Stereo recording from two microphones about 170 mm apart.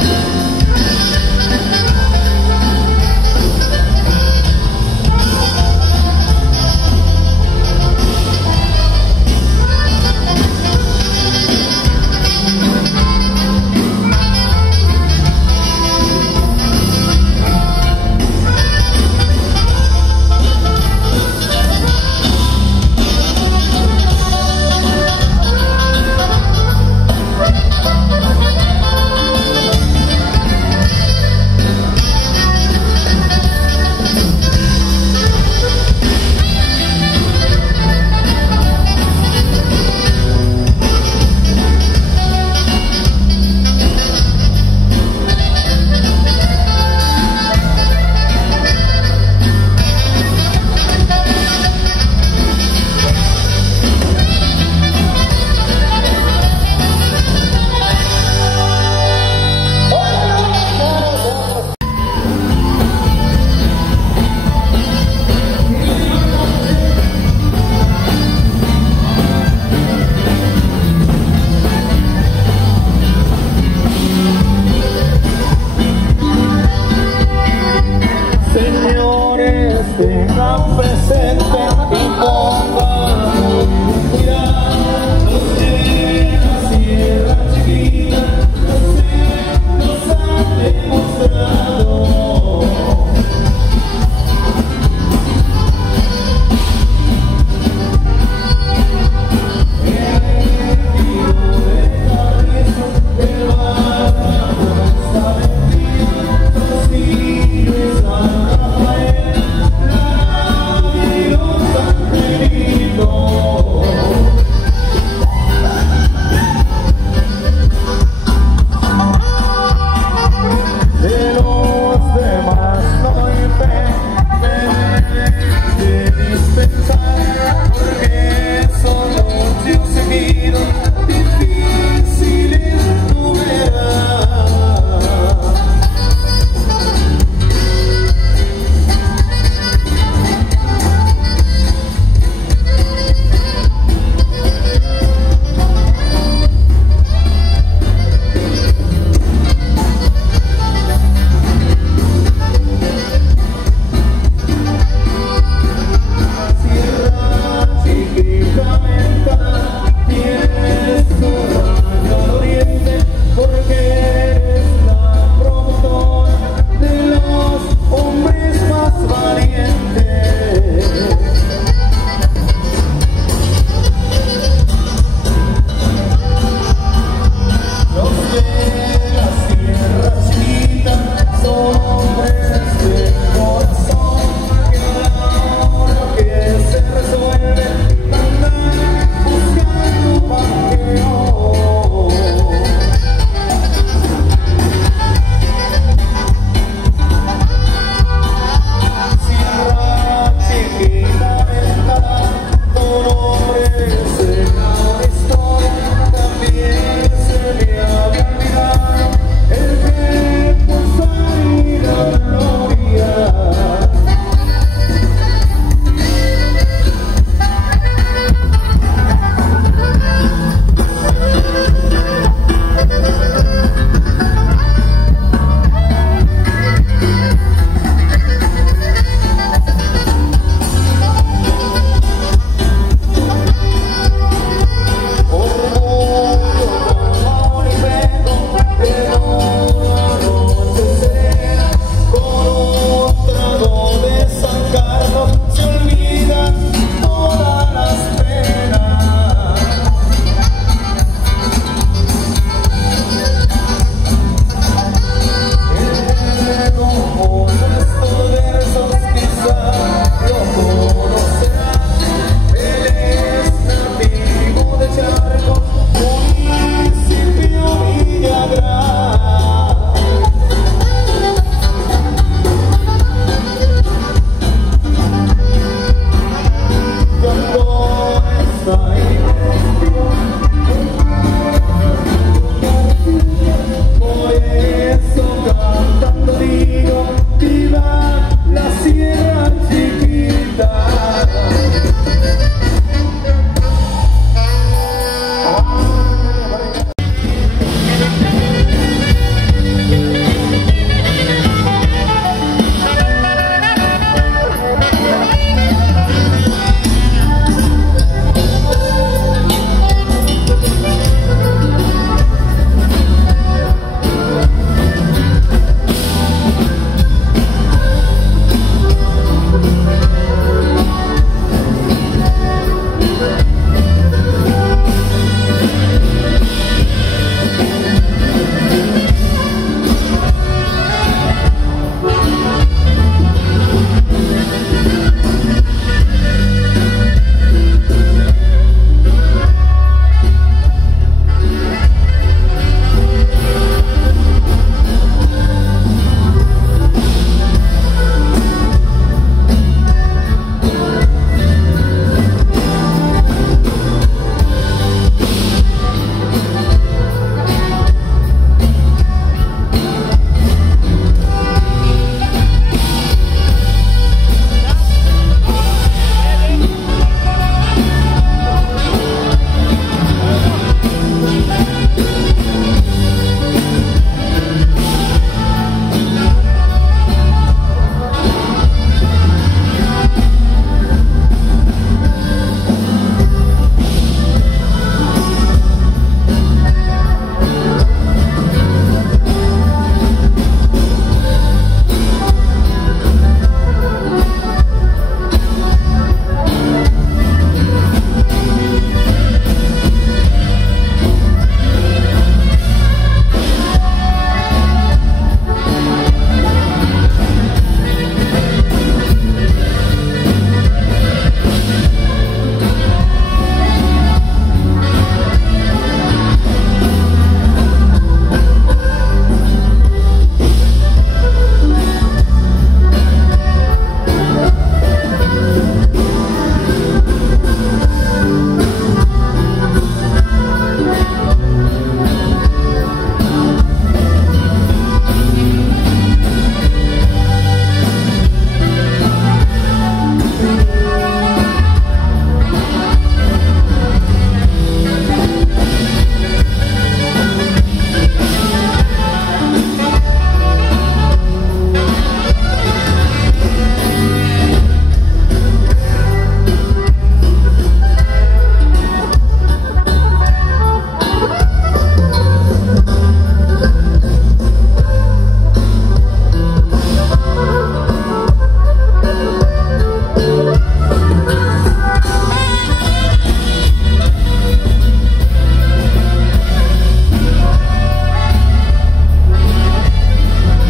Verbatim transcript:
Tengan presente y pongan cuidado, los de la sierra chiquita, nos han demostrado. El tiro de cabeza del barco está vendido, los siglos San Rafael.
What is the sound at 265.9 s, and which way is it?
Music, 55° left (ahead or behind).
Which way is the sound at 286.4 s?
60° left (ahead or behind).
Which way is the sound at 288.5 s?
60° left (ahead or behind).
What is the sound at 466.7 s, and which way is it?
Music, 20° right (ahead or behind).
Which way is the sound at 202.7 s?
50° left (ahead or behind).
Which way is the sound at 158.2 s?
60° left (ahead or behind).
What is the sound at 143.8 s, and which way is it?
Music, 55° left (ahead or behind).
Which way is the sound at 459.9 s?
45° right (ahead or behind).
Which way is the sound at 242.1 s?
55° left (ahead or behind).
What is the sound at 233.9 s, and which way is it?
Music, 45° left (ahead or behind).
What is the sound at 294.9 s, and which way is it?
Music, 55° left (ahead or behind).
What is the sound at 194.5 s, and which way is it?
Music, 50° left (ahead or behind).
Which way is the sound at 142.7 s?
65° left (ahead or behind).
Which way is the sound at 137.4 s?
65° left (ahead or behind).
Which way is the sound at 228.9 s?
60° left (ahead or behind).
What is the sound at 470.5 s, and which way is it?
Music, 5° left (ahead or behind).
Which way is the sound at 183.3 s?
70° left (ahead or behind).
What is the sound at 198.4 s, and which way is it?
Music, 40° left (ahead or behind).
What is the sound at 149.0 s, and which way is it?
Music, 65° left (ahead or behind).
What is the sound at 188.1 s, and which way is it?
Music, 65° left (ahead or behind).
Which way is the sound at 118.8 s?
35° left (ahead or behind).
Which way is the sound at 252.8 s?
70° left (ahead or behind).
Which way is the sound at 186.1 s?
65° left (ahead or behind).